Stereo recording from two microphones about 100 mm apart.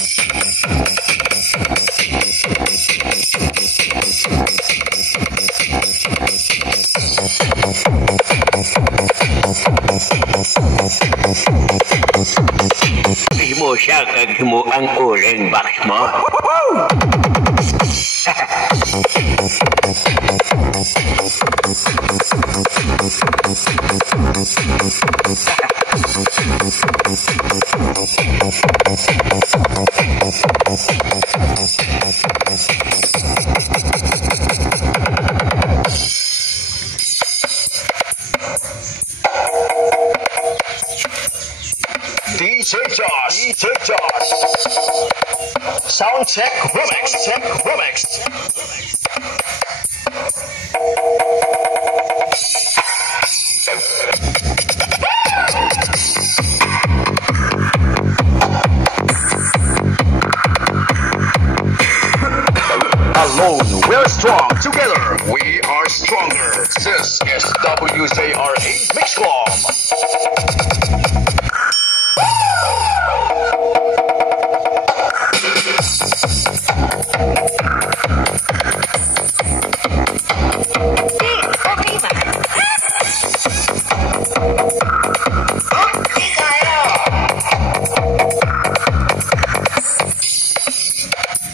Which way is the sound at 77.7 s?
15° left (ahead or behind).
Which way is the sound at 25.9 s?
15° left (ahead or behind).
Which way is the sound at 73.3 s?
15° left (ahead or behind).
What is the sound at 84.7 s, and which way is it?
Music, 20° left (ahead or behind).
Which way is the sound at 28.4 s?
Centre (ahead or behind).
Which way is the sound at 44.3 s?
10° left (ahead or behind).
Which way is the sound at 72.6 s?
20° left (ahead or behind).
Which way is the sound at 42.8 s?
65° left (ahead or behind).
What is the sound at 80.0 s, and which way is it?
Music, 5° left (ahead or behind).